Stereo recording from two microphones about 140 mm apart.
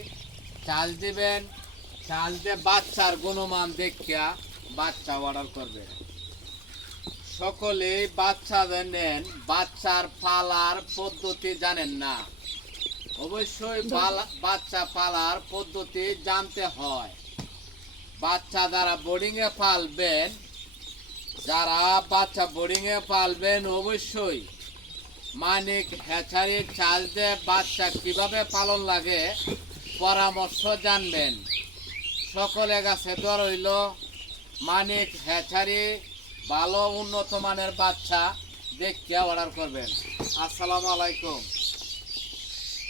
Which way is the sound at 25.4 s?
35° left (ahead or behind).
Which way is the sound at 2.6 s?
55° left (ahead or behind).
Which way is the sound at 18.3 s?
35° left (ahead or behind).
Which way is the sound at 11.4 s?
30° left (ahead or behind).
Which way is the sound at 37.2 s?
30° left (ahead or behind).